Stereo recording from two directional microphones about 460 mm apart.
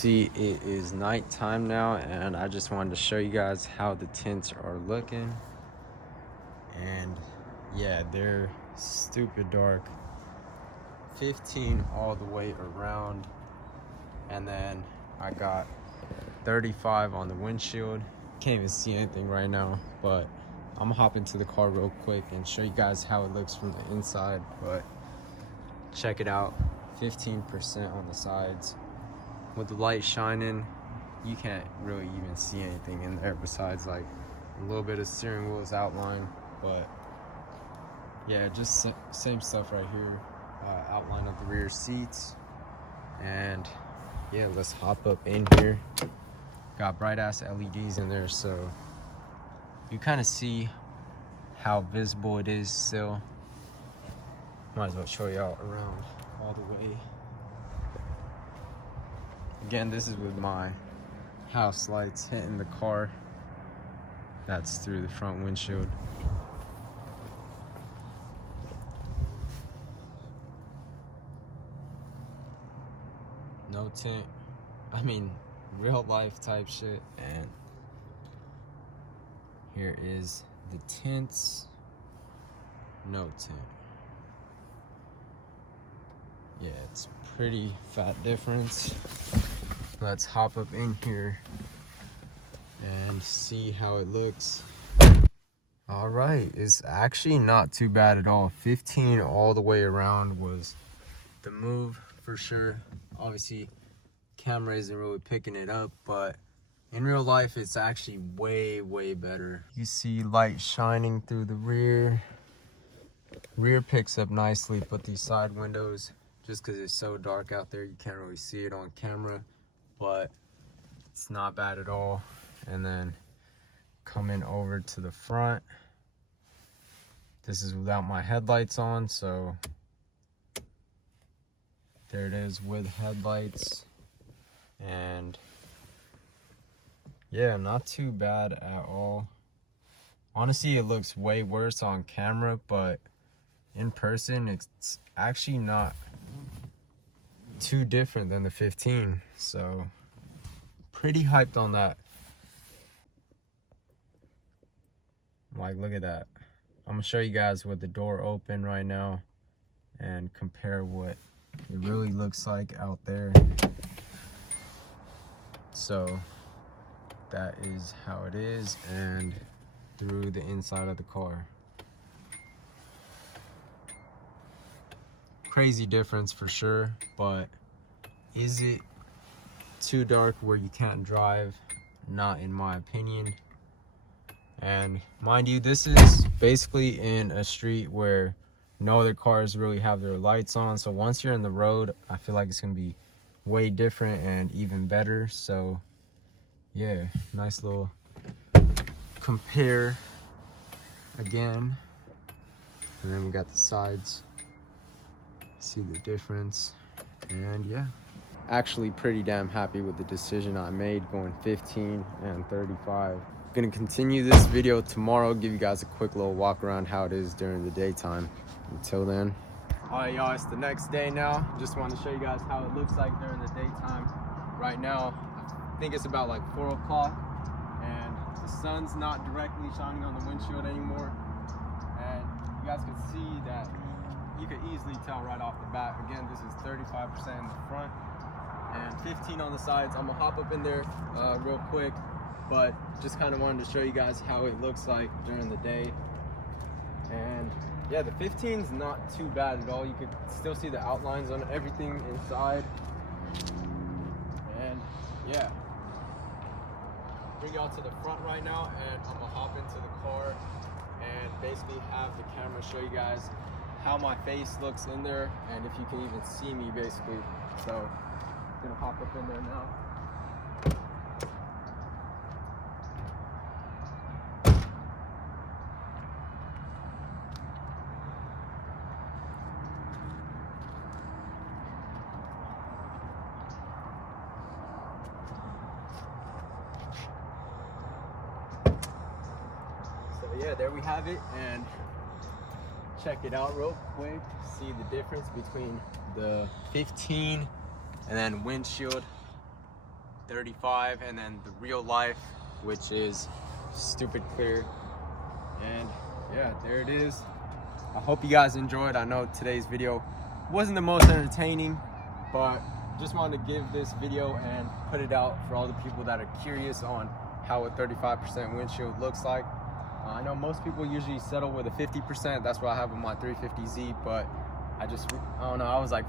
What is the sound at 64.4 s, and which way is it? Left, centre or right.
Speech, centre.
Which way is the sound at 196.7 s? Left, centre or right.
Centre.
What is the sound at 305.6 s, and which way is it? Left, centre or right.
Speech, centre.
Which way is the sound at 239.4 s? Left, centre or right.
Centre.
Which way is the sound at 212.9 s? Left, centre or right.
Centre.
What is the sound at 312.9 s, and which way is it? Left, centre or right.
Speech, centre.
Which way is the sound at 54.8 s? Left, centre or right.
Centre.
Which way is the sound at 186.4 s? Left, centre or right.
Centre.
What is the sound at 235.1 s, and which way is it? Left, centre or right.
Speech, centre.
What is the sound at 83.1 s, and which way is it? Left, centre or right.
Speech, centre.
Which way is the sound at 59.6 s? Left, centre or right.
Centre.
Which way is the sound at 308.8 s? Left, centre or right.
Centre.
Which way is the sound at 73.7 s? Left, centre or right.
Centre.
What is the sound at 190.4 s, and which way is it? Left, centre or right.
Speech, centre.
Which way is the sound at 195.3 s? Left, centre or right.
Centre.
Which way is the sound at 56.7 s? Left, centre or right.
Centre.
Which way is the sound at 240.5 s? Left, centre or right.
Left.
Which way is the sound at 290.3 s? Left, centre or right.
Centre.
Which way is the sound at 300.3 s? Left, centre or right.
Centre.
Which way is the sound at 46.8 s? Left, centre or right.
Centre.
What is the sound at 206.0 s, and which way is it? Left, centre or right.
Speech, centre.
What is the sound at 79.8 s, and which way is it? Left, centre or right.
Speech, centre.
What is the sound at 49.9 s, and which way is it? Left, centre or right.
Speech, centre.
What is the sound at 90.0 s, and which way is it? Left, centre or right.
Speech, centre.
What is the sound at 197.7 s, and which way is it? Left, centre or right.
Speech, left.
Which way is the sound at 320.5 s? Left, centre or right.
Centre.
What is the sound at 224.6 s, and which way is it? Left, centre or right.
Speech, centre.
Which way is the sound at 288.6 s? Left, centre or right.
Centre.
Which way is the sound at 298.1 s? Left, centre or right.
Centre.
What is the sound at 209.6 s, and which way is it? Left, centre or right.
Speech, centre.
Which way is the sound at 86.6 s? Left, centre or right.
Centre.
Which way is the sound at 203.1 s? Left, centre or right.
Centre.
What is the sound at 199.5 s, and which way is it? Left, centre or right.
Speech, centre.